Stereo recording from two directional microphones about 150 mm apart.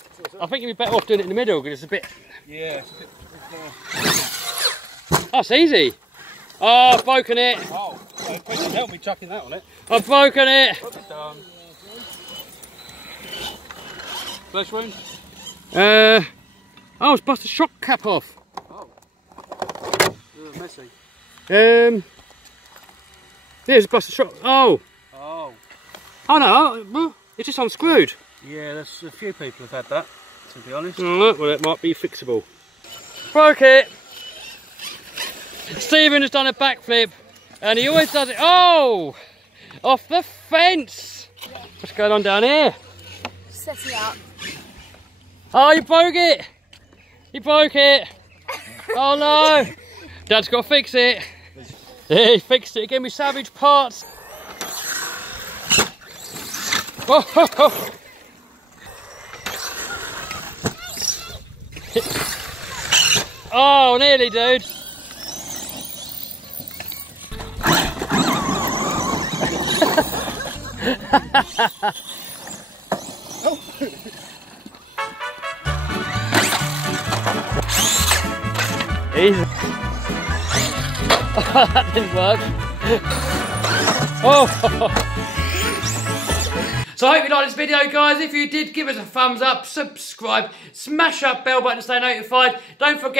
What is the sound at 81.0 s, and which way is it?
Speech, centre (ahead or behind).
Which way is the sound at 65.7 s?
25° right (ahead or behind).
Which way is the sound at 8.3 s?
55° right (ahead or behind).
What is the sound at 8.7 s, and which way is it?
Speech, 40° right (ahead or behind).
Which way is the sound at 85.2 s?
60° left (ahead or behind).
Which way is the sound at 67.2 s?
10° right (ahead or behind).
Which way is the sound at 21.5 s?
20° right (ahead or behind).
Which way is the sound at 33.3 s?
5° left (ahead or behind).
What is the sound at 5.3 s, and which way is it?
Speech, 5° left (ahead or behind).